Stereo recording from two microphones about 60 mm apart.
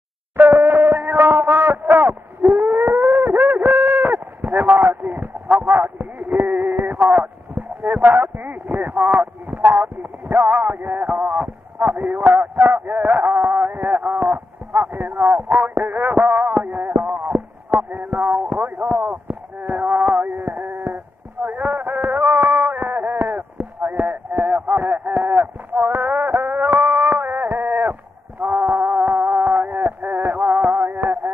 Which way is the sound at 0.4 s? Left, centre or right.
Right.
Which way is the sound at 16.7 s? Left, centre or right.
Right.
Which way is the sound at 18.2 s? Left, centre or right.
Right.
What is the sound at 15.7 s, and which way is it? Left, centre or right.
Music, right.